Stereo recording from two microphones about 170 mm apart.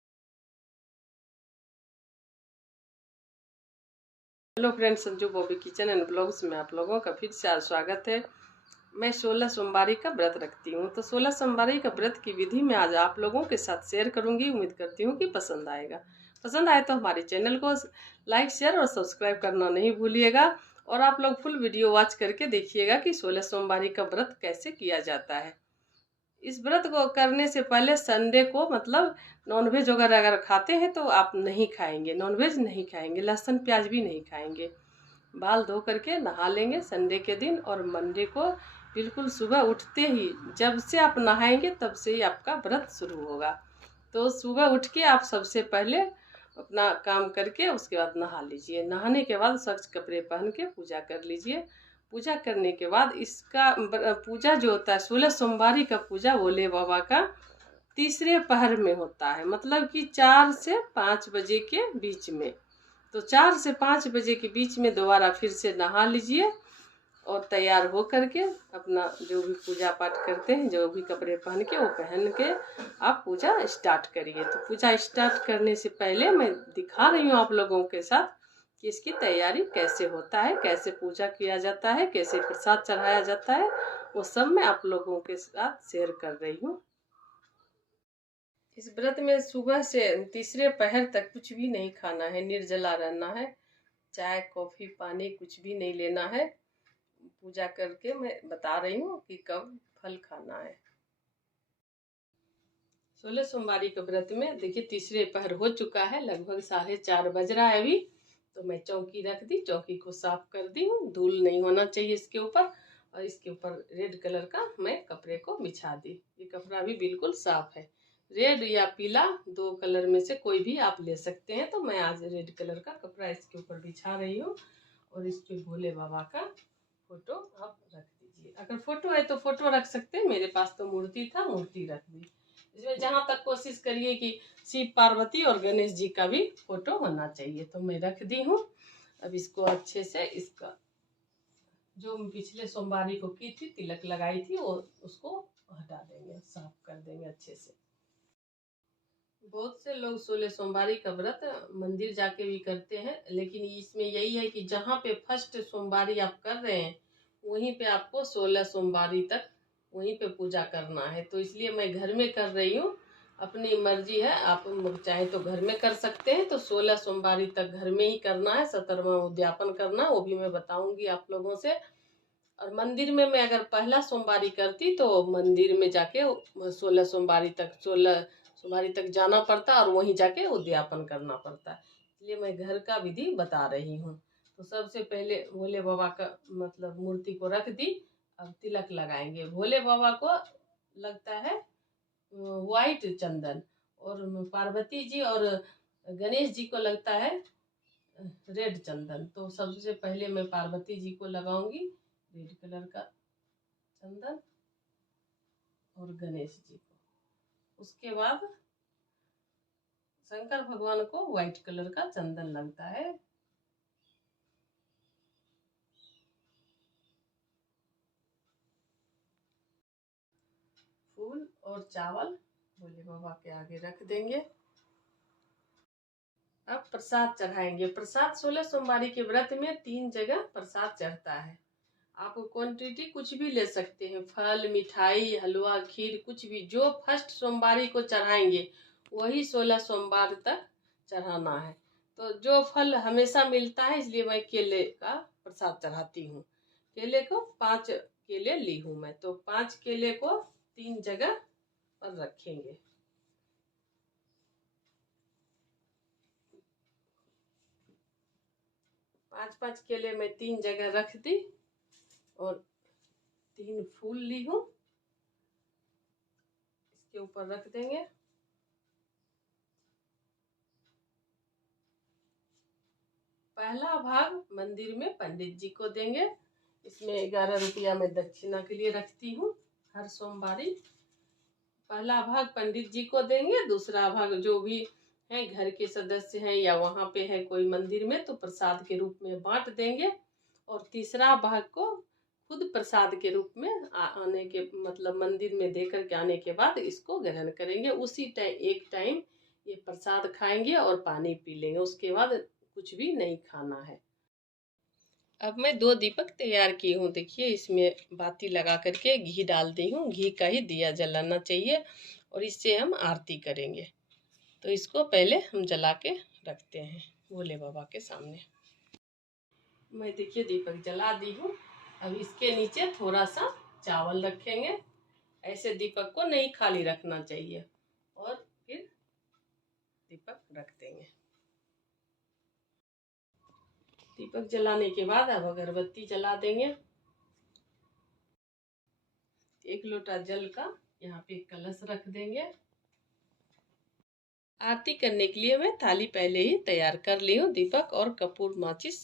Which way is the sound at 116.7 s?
70° left (ahead or behind).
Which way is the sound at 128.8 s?
70° left (ahead or behind).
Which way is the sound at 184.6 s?
60° left (ahead or behind).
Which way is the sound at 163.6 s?
55° left (ahead or behind).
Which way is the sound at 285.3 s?
90° left.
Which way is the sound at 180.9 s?
60° left (ahead or behind).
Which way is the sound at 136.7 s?
70° left (ahead or behind).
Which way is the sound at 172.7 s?
60° left (ahead or behind).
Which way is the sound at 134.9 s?
90° left.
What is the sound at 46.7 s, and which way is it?
A woman's voice, 15° left (ahead or behind).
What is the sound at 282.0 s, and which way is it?
A woman's voice, 70° left (ahead or behind).